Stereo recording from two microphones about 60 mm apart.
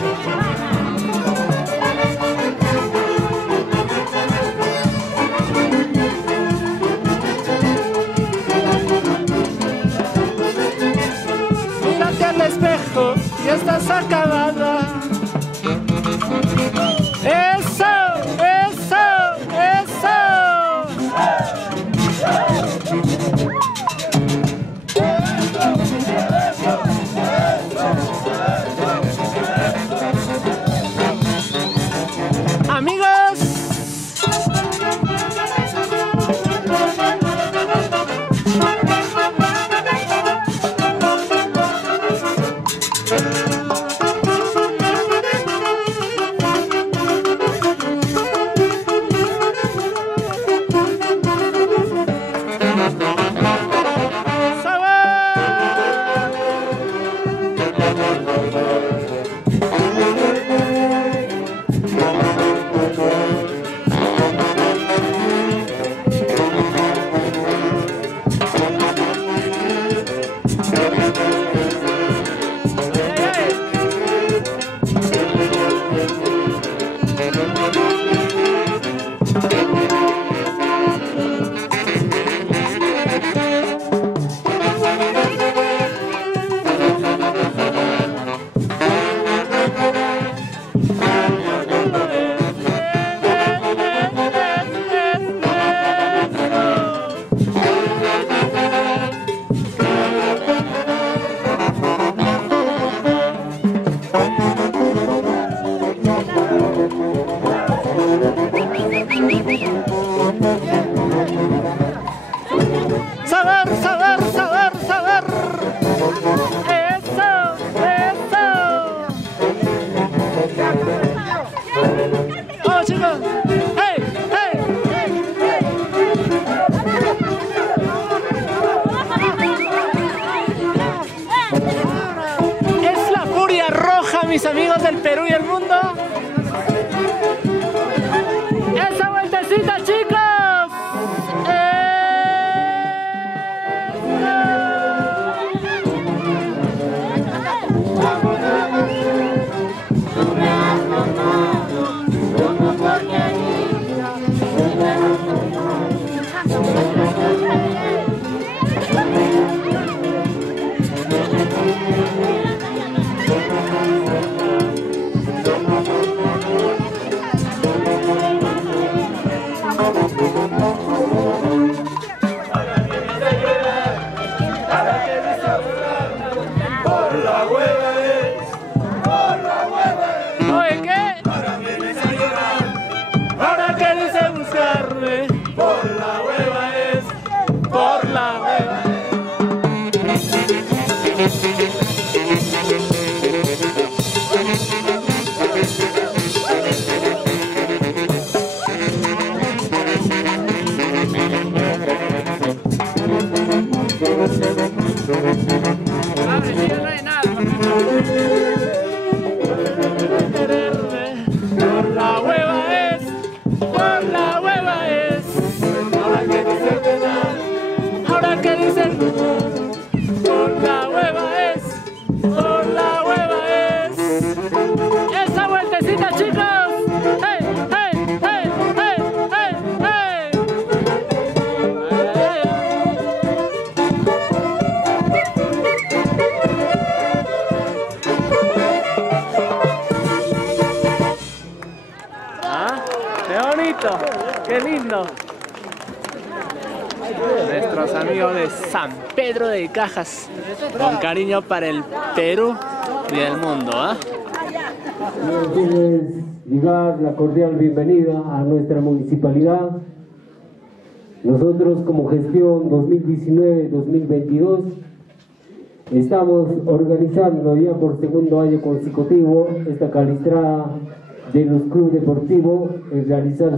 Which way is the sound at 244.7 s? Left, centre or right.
Centre.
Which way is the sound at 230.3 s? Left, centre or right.
Left.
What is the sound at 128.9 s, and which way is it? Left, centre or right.
Music, centre.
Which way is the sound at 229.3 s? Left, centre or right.
Centre.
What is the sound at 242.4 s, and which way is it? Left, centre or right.
Run, centre.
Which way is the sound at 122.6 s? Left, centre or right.
Centre.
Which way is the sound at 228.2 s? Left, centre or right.
Centre.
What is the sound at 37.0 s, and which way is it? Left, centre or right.
Music, centre.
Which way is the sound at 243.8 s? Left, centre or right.
Centre.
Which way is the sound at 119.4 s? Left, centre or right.
Left.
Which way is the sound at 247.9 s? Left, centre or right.
Centre.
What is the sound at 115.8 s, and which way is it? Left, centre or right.
Music, left.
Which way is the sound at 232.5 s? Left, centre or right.
Left.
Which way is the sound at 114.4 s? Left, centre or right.
Centre.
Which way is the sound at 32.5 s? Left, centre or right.
Centre.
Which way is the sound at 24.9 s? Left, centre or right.
Centre.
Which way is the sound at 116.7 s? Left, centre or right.
Centre.